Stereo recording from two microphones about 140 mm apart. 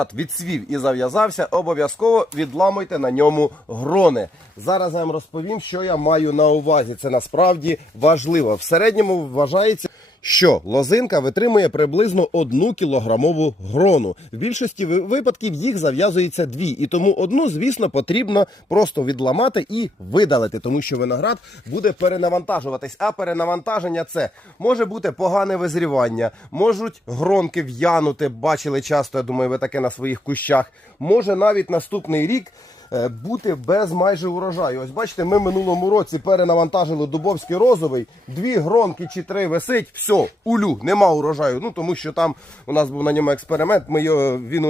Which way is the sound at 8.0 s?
55° left (ahead or behind).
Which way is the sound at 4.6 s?
25° left (ahead or behind).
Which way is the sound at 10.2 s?
30° left (ahead or behind).